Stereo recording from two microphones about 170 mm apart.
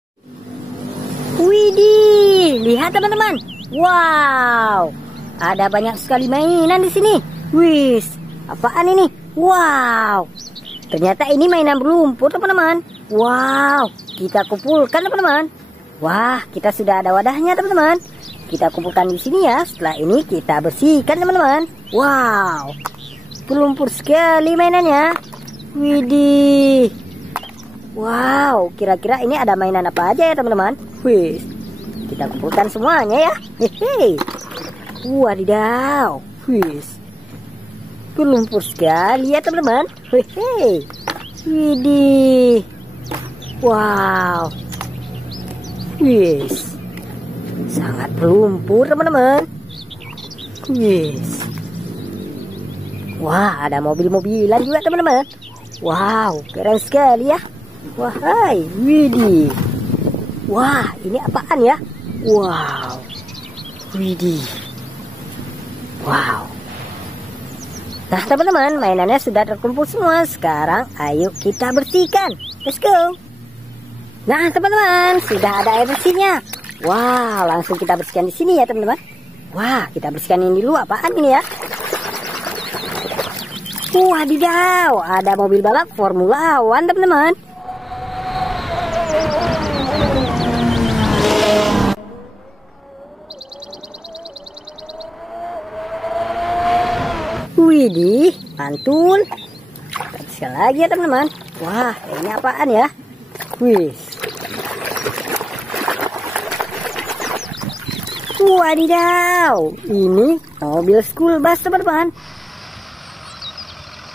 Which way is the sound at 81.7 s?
Centre (ahead or behind).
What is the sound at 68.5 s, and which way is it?
Speech, centre (ahead or behind).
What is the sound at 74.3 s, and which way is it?
Speech, 5° right (ahead or behind).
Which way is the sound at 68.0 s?
Centre (ahead or behind).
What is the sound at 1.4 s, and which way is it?
A woman's voice, centre (ahead or behind).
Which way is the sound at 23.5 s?
Centre (ahead or behind).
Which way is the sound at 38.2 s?
Centre (ahead or behind).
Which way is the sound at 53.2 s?
Centre (ahead or behind).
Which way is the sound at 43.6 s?
Centre (ahead or behind).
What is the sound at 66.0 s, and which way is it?
Cat, centre (ahead or behind).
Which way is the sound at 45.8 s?
Centre (ahead or behind).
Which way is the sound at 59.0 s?
25° right (ahead or behind).